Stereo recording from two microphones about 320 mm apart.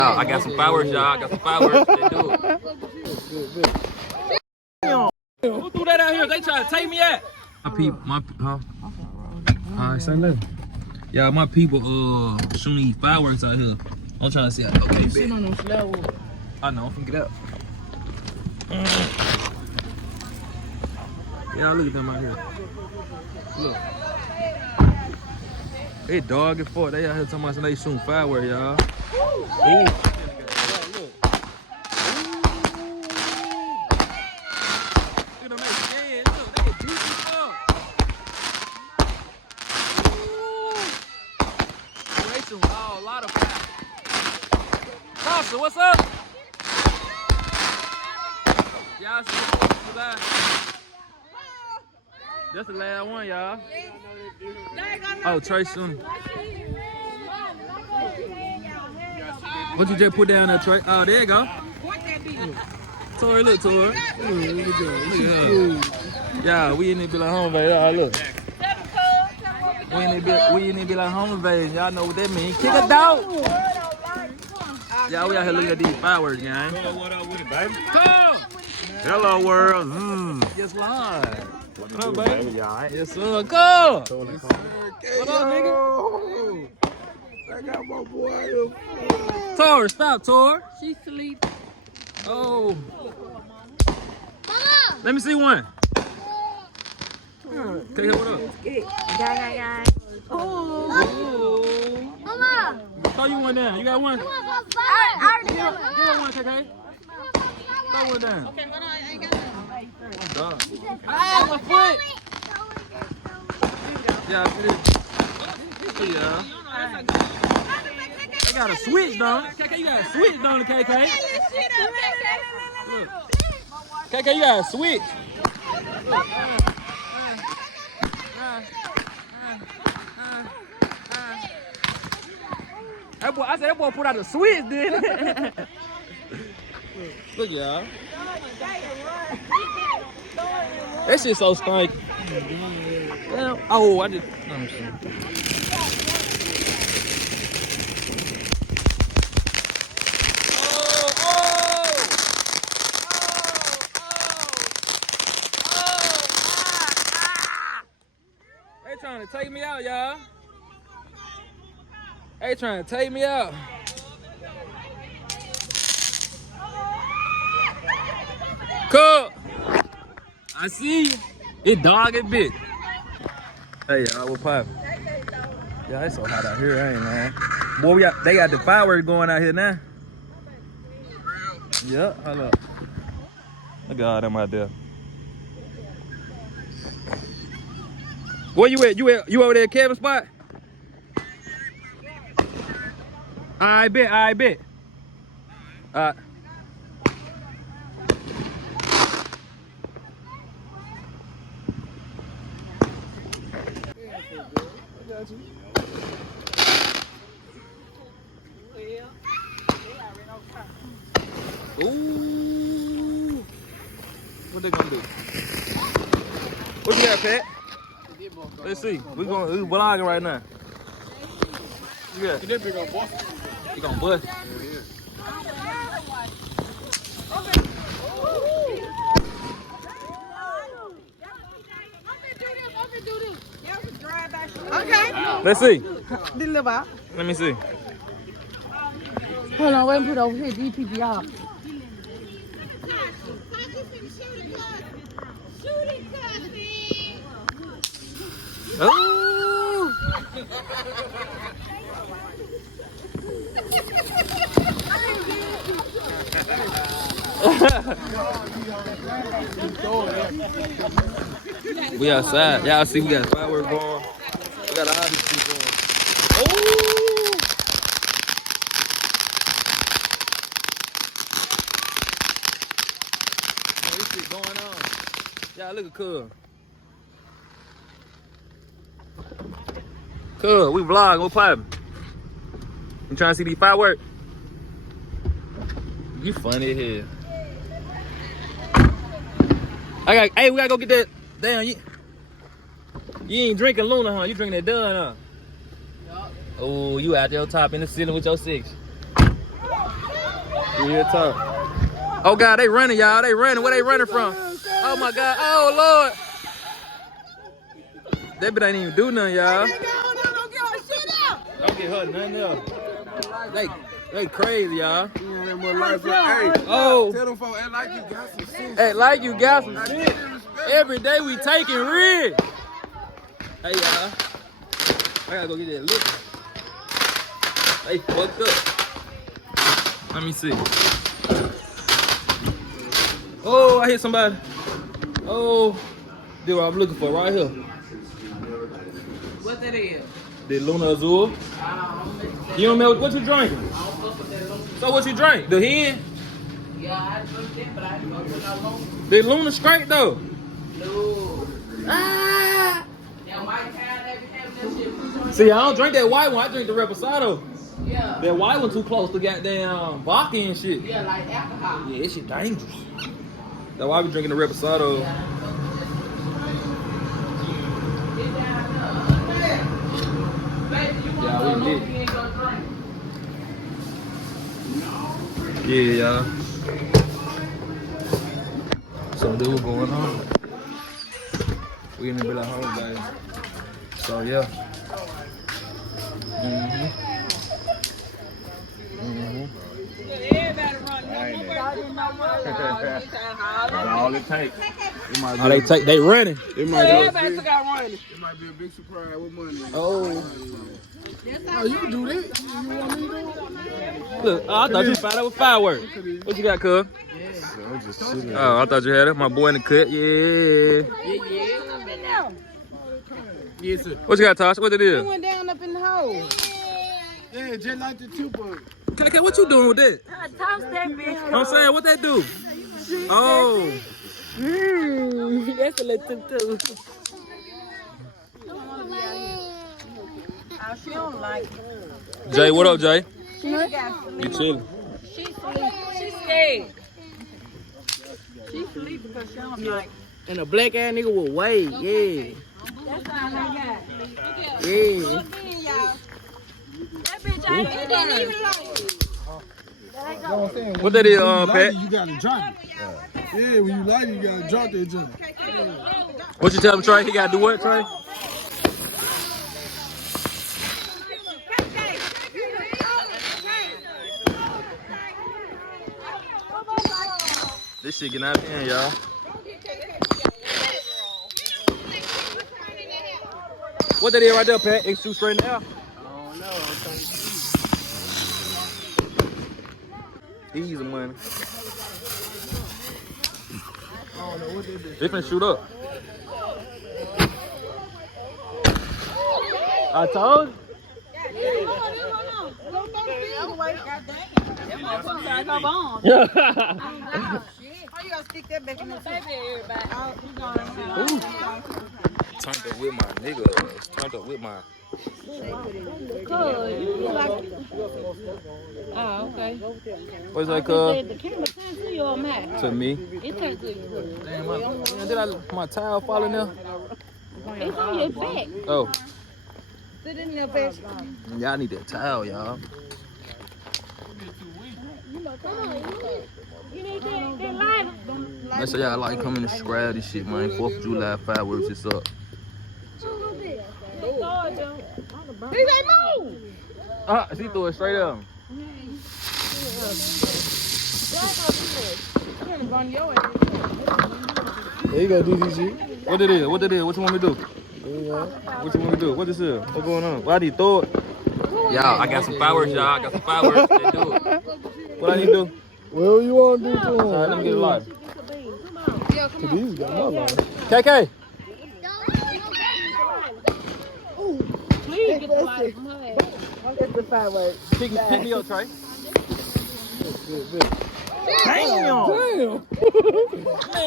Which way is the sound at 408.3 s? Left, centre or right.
Centre.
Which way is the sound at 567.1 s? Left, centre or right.
Right.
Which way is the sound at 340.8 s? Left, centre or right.
Centre.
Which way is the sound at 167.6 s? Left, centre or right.
Right.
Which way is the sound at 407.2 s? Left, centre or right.
Left.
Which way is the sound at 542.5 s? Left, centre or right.
Right.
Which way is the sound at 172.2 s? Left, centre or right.
Centre.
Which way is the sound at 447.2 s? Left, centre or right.
Centre.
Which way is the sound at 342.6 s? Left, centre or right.
Right.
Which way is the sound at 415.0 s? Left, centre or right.
Centre.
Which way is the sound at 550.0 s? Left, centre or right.
Centre.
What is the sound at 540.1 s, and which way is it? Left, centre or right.
Sizzle, centre.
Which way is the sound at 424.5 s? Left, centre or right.
Centre.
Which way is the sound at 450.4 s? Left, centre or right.
Right.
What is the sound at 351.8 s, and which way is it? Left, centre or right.
Child singing, centre.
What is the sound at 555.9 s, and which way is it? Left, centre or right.
Speech, right.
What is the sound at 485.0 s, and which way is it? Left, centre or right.
Speech, centre.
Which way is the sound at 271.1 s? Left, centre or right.
Centre.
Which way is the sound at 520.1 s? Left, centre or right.
Right.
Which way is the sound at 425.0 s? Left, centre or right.
Centre.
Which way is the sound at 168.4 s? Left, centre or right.
Right.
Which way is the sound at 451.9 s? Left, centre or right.
Left.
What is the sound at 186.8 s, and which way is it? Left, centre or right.
Vehicle, right.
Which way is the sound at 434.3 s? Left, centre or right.
Right.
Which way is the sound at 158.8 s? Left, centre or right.
Centre.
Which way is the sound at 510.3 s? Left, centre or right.
Centre.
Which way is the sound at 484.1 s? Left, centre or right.
Centre.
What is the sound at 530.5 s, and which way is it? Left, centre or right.
Speech, right.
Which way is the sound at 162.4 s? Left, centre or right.
Centre.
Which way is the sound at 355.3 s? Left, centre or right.
Centre.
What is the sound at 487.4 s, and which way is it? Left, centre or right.
Vehicle, right.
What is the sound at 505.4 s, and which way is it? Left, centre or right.
Speech, right.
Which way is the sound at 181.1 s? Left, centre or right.
Right.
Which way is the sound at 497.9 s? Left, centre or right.
Centre.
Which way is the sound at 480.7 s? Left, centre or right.
Centre.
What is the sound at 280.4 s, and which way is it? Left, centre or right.
Speech, right.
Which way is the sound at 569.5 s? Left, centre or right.
Right.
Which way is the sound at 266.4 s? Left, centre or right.
Centre.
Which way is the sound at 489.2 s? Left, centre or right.
Right.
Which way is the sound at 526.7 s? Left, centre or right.
Centre.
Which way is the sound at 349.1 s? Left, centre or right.
Centre.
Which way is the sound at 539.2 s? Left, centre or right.
Centre.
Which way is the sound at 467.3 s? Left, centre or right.
Right.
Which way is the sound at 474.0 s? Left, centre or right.
Centre.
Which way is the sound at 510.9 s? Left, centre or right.
Right.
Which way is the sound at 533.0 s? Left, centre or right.
Right.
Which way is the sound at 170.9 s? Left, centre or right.
Centre.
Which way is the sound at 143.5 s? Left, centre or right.
Centre.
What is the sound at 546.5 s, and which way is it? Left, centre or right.
Speech, centre.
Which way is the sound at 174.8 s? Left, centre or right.
Left.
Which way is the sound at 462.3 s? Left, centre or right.
Right.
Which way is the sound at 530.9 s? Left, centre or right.
Centre.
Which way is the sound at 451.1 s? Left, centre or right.
Centre.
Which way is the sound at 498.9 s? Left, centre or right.
Centre.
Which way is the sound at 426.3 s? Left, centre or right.
Left.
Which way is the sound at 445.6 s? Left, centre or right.
Centre.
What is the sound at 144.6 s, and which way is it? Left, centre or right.
Vehicle, left.